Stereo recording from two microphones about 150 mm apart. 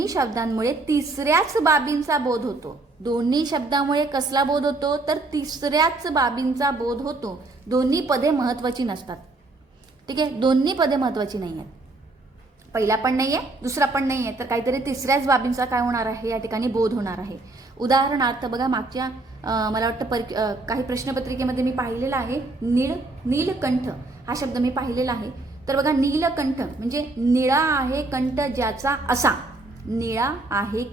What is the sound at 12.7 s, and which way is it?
A woman's voice, 20° right (ahead or behind).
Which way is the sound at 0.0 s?
20° right (ahead or behind).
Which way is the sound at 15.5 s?
20° right (ahead or behind).